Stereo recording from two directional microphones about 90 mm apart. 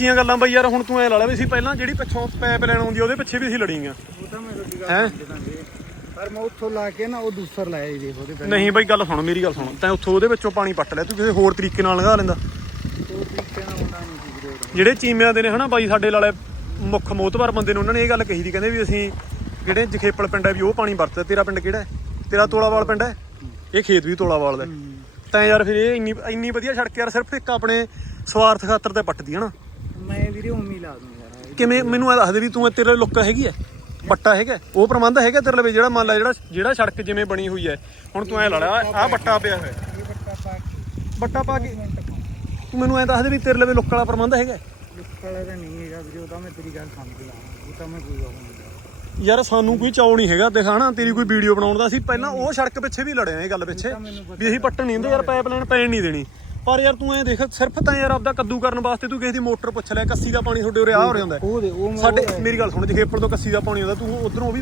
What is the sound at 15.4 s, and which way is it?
A man's voice, 10° right (ahead or behind).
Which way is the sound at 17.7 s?
25° right (ahead or behind).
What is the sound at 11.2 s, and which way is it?
Speech, 55° right (ahead or behind).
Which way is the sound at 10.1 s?
20° right (ahead or behind).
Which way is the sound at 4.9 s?
45° right (ahead or behind).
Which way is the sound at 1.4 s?
10° right (ahead or behind).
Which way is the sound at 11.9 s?
35° right (ahead or behind).